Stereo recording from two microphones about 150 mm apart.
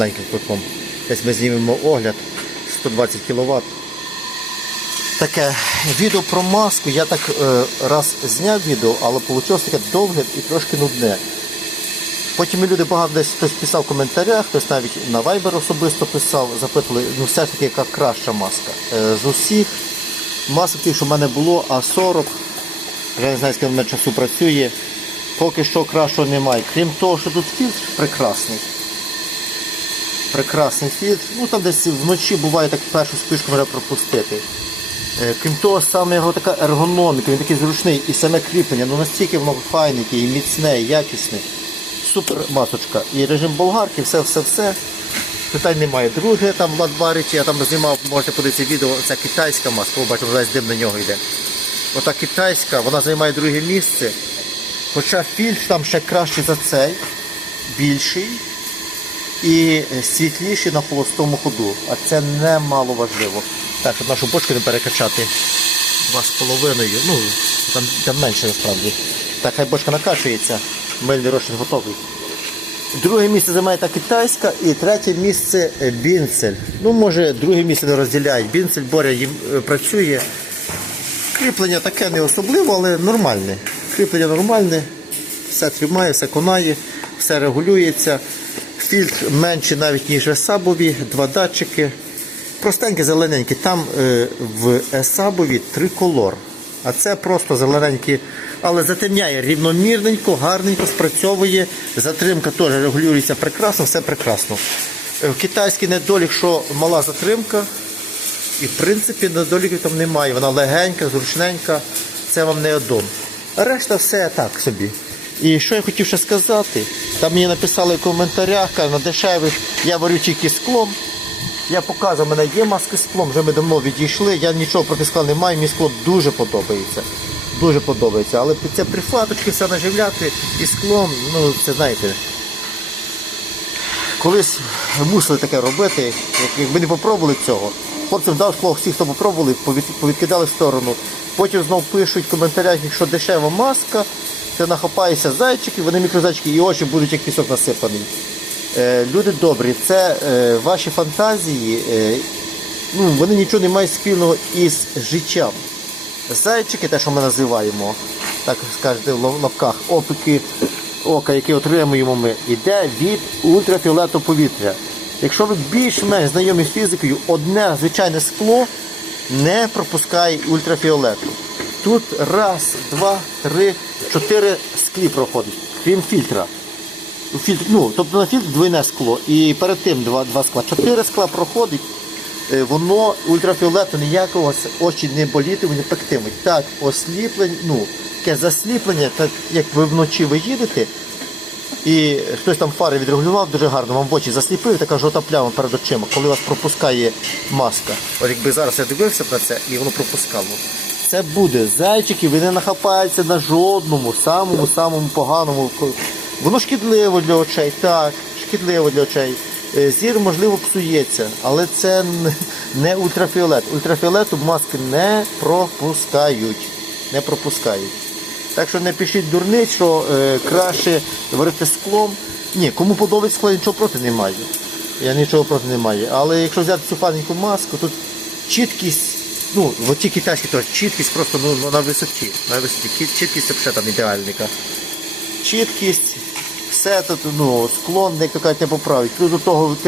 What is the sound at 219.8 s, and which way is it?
Speech, 10° right (ahead or behind).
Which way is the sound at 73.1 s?
10° left (ahead or behind).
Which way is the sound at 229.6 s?
15° right (ahead or behind).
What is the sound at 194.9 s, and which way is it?
Speech, 5° left (ahead or behind).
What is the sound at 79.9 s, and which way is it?
Speech, 20° left (ahead or behind).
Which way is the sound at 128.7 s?
Centre (ahead or behind).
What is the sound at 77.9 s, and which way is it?
Speech, 20° left (ahead or behind).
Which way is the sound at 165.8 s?
15° left (ahead or behind).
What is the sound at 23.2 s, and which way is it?
Speech, centre (ahead or behind).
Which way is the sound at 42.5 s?
Centre (ahead or behind).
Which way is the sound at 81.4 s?
30° left (ahead or behind).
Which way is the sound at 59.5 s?
Centre (ahead or behind).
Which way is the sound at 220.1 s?
10° left (ahead or behind).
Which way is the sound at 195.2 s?
5° right (ahead or behind).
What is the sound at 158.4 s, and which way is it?
Speech, centre (ahead or behind).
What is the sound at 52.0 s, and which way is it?
Speech, centre (ahead or behind).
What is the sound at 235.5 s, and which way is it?
Speech, 15° left (ahead or behind).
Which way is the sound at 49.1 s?
Centre (ahead or behind).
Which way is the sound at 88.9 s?
25° left (ahead or behind).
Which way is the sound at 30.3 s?
Centre (ahead or behind).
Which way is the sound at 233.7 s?
Centre (ahead or behind).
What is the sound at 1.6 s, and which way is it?
Speech, 5° right (ahead or behind).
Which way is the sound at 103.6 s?
20° left (ahead or behind).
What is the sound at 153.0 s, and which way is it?
Speech, 5° right (ahead or behind).